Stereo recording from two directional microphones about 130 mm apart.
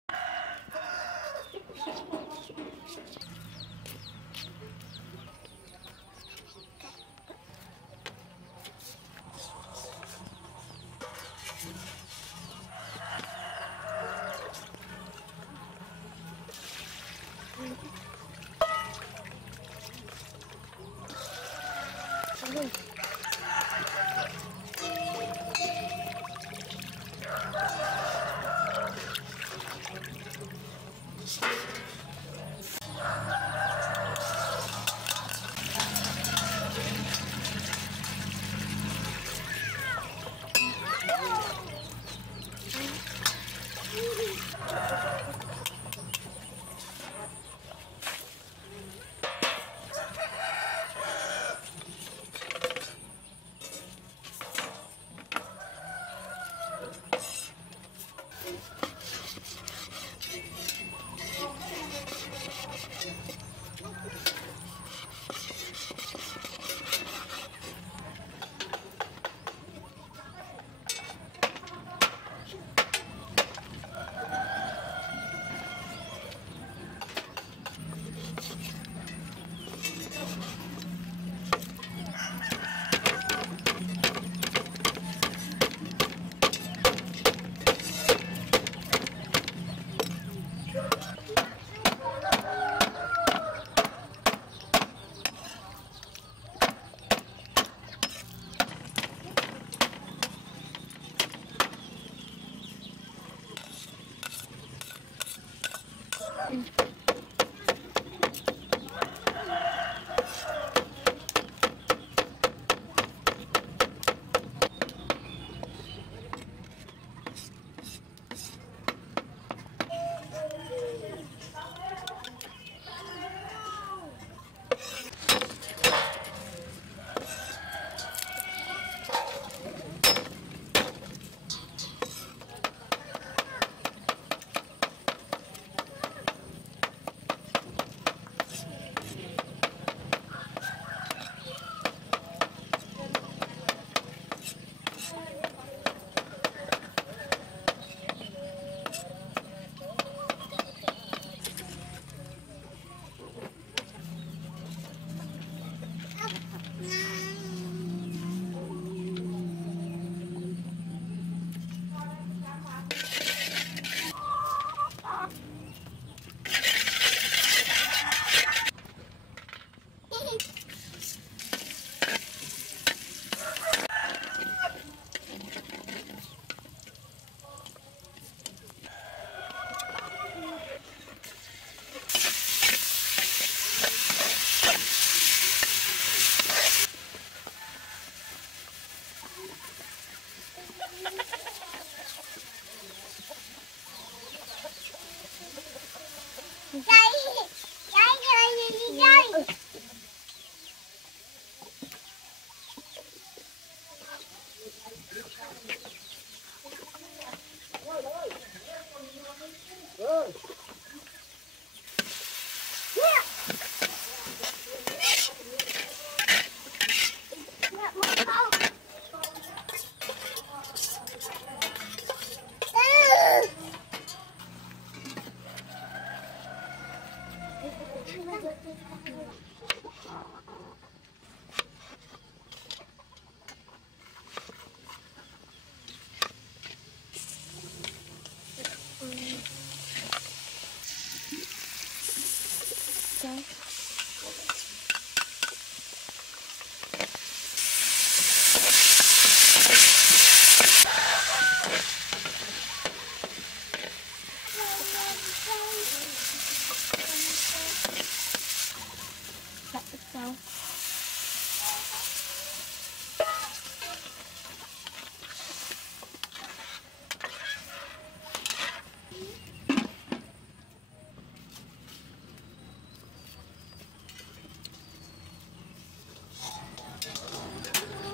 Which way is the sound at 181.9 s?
Centre (ahead or behind).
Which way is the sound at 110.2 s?
5° right (ahead or behind).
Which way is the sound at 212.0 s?
Centre (ahead or behind).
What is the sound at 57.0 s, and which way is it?
Stir, centre (ahead or behind).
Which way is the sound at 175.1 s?
60° left (ahead or behind).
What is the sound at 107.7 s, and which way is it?
Chop, centre (ahead or behind).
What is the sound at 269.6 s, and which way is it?
Music, centre (ahead or behind).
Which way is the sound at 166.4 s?
Centre (ahead or behind).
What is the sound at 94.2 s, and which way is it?
Skateboard, centre (ahead or behind).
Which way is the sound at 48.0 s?
15° right (ahead or behind).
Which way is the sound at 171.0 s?
Centre (ahead or behind).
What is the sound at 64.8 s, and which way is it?
Rub, centre (ahead or behind).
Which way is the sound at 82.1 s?
25° left (ahead or behind).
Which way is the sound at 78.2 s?
5° left (ahead or behind).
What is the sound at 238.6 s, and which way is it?
Stir, 30° left (ahead or behind).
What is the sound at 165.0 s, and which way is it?
Chicken, 10° right (ahead or behind).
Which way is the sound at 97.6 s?
5° right (ahead or behind).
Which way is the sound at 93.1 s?
5° right (ahead or behind).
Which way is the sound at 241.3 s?
Centre (ahead or behind).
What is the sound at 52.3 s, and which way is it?
Coin, centre (ahead or behind).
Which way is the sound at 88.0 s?
Centre (ahead or behind).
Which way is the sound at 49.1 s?
10° right (ahead or behind).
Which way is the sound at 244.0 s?
5° right (ahead or behind).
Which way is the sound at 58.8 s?
Centre (ahead or behind).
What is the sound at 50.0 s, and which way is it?
Chicken, 30° left (ahead or behind).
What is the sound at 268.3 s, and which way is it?
Dishes, centre (ahead or behind).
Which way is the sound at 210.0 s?
5° right (ahead or behind).